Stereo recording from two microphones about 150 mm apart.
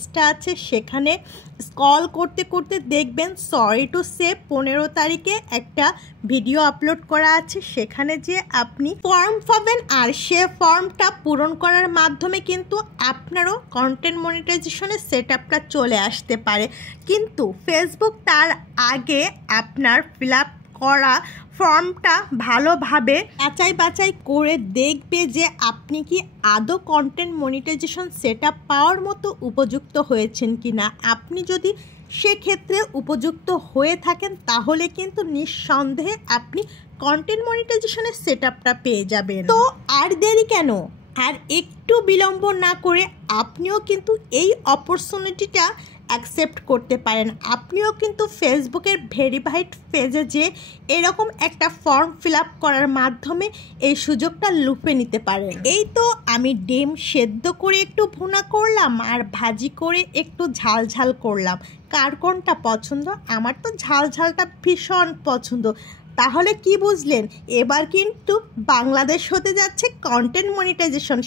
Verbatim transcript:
টা আছে সেখানে স্ক্রল করতে করতে দেখবেন সরি টু সে পনেরো তারিখে একটা ভিডিও আপলোড করা আছে, সেখানে যে আপনি ফর্ম পাবেন আর সে ফর্মটা পূরণ করার মাধ্যমে কিন্তু আপনারও কন্টেন্ট মনিটাইজেশনের সেট আপটা চলে আসতে পারে। কিন্তু ফেসবুক তার আগে আপনার ফিল আপ করা ফর্মটা ভালোভাবে যাচাই বাছাই করে দেখবে যে আপনি কি আদৌ কন্টেন্ট মনিটাইজেশন সেট আপ পাওয়ার মতো উপযুক্ত হয়েছেন কিনা। আপনি যদি সেক্ষেত্রে উপযুক্ত হয়ে থাকেন তাহলে কিন্তু নিঃসন্দেহে আপনি কন্টেন্ট মনিটাইজেশনের সেট আপটা পেয়ে যাবেন। তো আর দেরি কেন, আর একটু বিলম্ব না করে আপনিও কিন্তু এই অপরচুনিটিটা অ্যাকসেপ্ট করতে পারেন। আপনিও কিন্তু ফেসবুকের ভেরিফাইড পেজে যে এরকম একটা ফর্ম ফিল আপ করার মাধ্যমে এই সুযোগটা লুফে নিতে পারেন। এই তো আমি ডিম সেদ্ধ করে একটু ভুনা করলাম আর ভাজি করে একটু ঝাল ঝাল করলাম। কার কোনটা পছন্দ? আমার তো ঝাল ঝালটা ভীষণ পছন্দ। তাহলে কি বুঝলেন, এবার কিন্তু বাংলাদেশ হতে যাচ্ছে কন্টেন্ট মনিটাইজেশন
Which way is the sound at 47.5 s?
25° left (ahead or behind).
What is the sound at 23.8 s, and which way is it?
A woman's voice, 35° left (ahead or behind).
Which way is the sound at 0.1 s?
30° left (ahead or behind).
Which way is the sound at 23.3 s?
35° left (ahead or behind).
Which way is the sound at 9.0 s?
35° left (ahead or behind).